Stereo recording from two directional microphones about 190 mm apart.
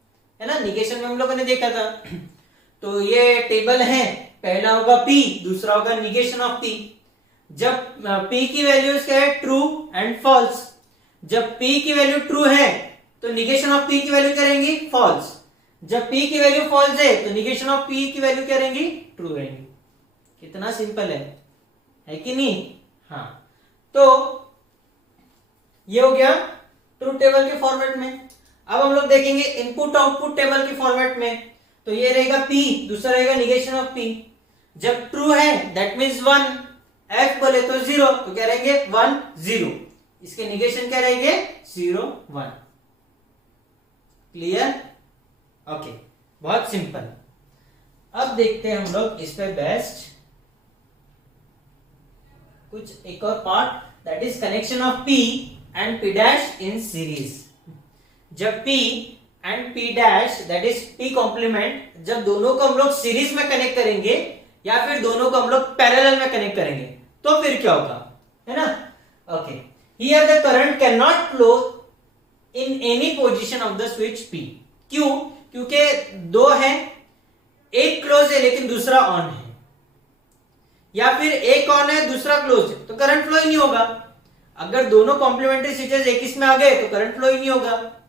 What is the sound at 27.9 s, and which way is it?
A man's voice, centre (ahead or behind).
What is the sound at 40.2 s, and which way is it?
A woman's voice, 15° left (ahead or behind).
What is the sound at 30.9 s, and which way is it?
A man's voice, centre (ahead or behind).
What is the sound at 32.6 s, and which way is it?
A man's voice, centre (ahead or behind).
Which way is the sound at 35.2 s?
Centre (ahead or behind).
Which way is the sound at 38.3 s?
15° left (ahead or behind).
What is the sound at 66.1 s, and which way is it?
A man's voice, centre (ahead or behind).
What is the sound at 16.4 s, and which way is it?
Speech, centre (ahead or behind).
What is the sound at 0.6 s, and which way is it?
Speech, centre (ahead or behind).